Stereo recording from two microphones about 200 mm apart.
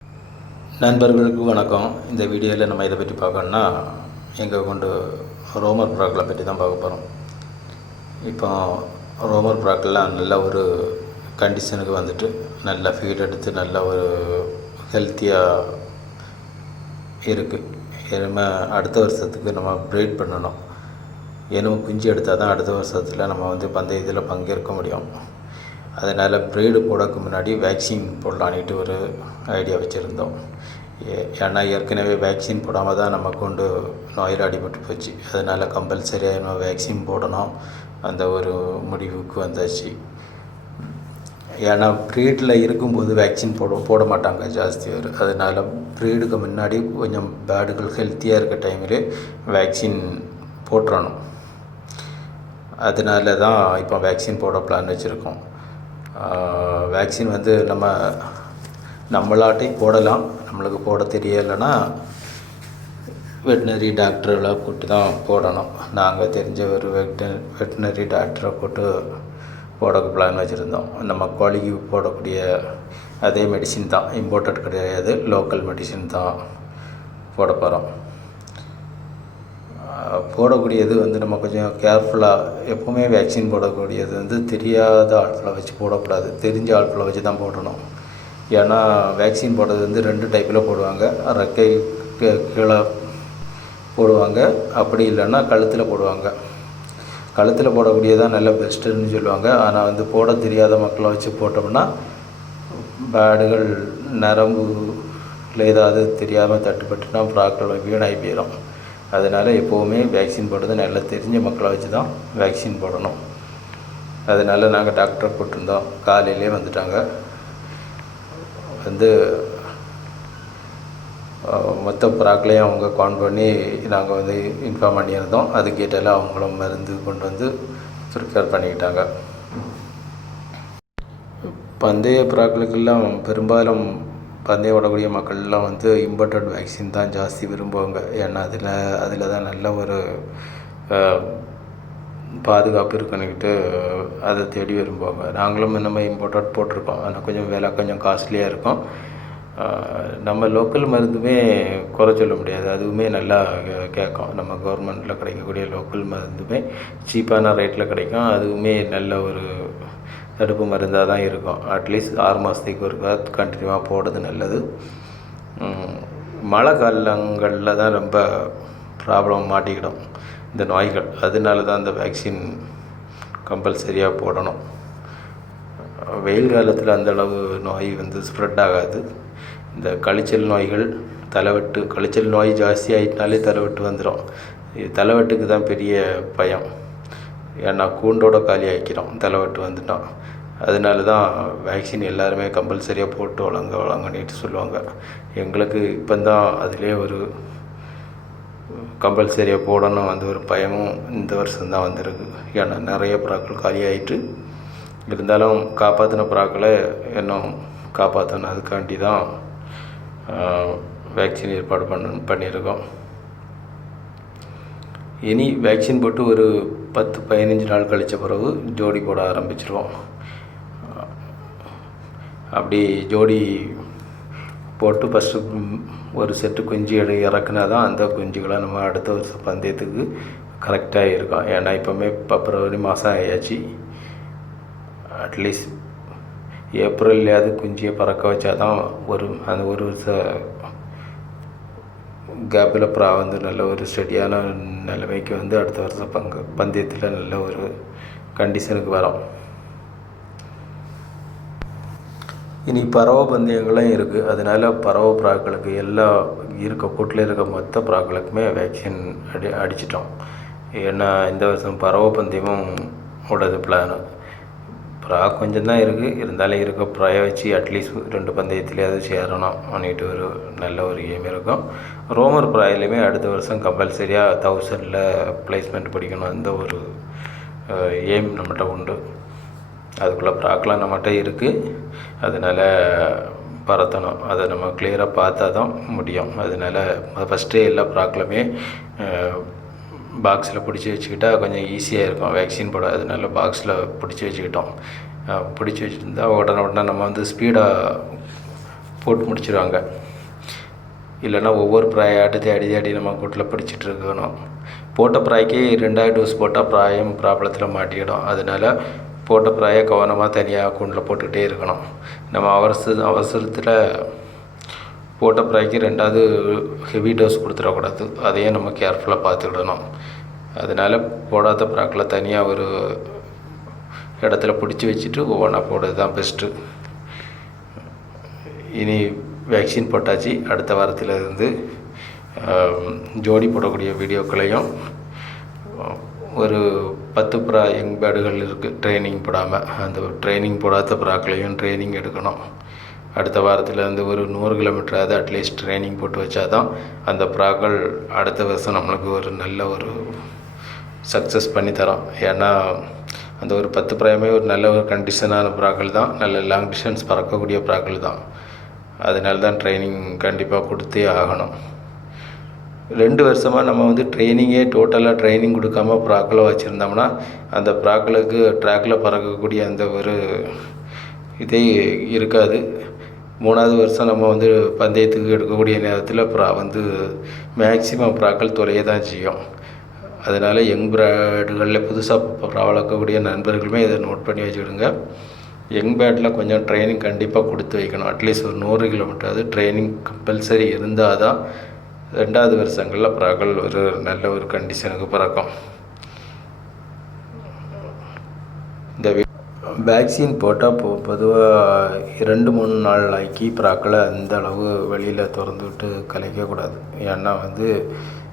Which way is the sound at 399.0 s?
5° left (ahead or behind).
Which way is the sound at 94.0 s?
15° left (ahead or behind).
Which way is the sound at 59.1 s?
20° left (ahead or behind).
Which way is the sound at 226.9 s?
10° left (ahead or behind).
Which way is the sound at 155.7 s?
10° left (ahead or behind).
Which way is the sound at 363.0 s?
5° left (ahead or behind).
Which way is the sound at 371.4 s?
5° left (ahead or behind).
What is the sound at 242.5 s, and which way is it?
Speech, 15° left (ahead or behind).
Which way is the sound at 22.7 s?
20° left (ahead or behind).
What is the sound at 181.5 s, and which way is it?
Speech, 5° left (ahead or behind).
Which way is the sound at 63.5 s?
20° left (ahead or behind).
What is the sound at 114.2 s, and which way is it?
A man's voice, 15° left (ahead or behind).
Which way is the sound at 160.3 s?
5° left (ahead or behind).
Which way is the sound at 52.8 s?
20° left (ahead or behind).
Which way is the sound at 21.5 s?
20° left (ahead or behind).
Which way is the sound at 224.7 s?
10° left (ahead or behind).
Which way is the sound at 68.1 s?
20° left (ahead or behind).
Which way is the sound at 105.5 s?
15° left (ahead or behind).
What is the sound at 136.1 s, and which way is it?
Speech, 15° left (ahead or behind).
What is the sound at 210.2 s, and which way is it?
A man's voice, 5° left (ahead or behind).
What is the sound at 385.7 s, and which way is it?
A man's voice, centre (ahead or behind).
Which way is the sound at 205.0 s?
5° left (ahead or behind).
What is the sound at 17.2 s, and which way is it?
A man's voice, 20° left (ahead or behind).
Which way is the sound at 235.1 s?
10° left (ahead or behind).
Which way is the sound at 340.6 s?
5° left (ahead or behind).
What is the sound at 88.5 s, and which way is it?
A man's voice, 15° left (ahead or behind).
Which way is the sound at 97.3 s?
15° left (ahead or behind).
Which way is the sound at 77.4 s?
15° left (ahead or behind).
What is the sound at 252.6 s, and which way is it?
A man's voice, 20° left (ahead or behind).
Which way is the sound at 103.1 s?
15° left (ahead or behind).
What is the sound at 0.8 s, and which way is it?
A man's voice, 25° left (ahead or behind).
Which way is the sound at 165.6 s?
Centre (ahead or behind).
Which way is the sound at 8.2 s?
20° left (ahead or behind).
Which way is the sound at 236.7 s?
10° left (ahead or behind).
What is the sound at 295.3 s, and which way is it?
Speech, centre (ahead or behind).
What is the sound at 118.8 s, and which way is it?
A man's voice, 15° left (ahead or behind).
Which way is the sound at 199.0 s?
5° left (ahead or behind).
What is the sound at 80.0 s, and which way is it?
A man's voice, 15° left (ahead or behind).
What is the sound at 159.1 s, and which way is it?
Speech, 5° left (ahead or behind).